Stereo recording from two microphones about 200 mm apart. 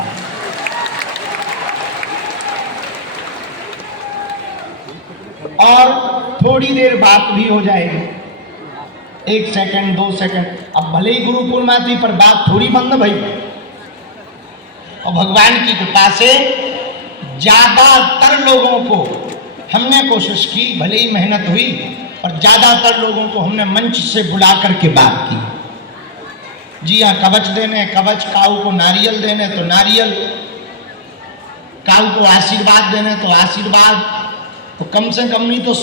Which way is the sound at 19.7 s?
60° right (ahead or behind).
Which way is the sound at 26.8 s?
60° right (ahead or behind).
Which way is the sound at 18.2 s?
60° right (ahead or behind).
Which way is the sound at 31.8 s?
55° right (ahead or behind).